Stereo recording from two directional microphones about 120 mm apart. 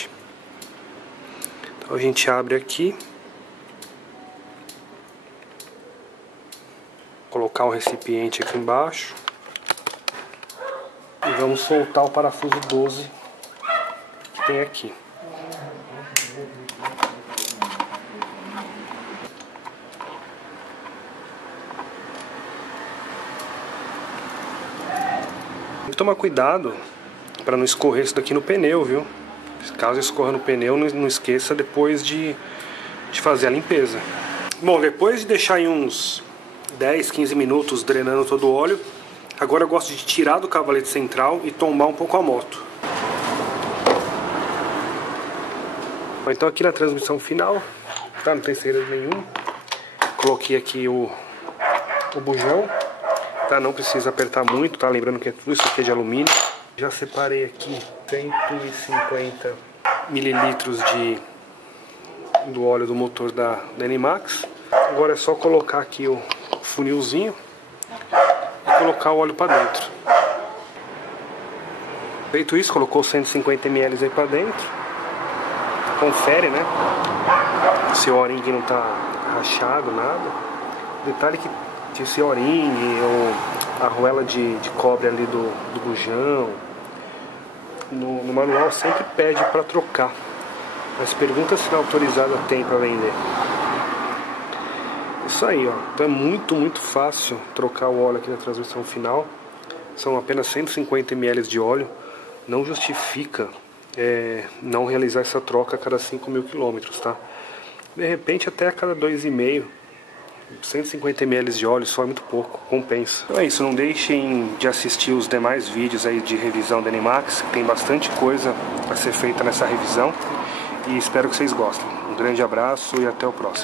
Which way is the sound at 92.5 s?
25° left (ahead or behind).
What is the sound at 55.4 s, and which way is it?
Speech, 15° left (ahead or behind).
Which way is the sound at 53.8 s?
10° left (ahead or behind).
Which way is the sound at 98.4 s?
15° left (ahead or behind).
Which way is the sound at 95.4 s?
25° left (ahead or behind).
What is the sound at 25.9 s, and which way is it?
Speech, 10° right (ahead or behind).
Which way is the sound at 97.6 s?
40° left (ahead or behind).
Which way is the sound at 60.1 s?
20° left (ahead or behind).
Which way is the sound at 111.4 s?
10° left (ahead or behind).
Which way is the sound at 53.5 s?
25° left (ahead or behind).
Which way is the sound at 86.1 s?
30° left (ahead or behind).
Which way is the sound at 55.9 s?
30° left (ahead or behind).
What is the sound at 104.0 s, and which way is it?
Speech, 25° left (ahead or behind).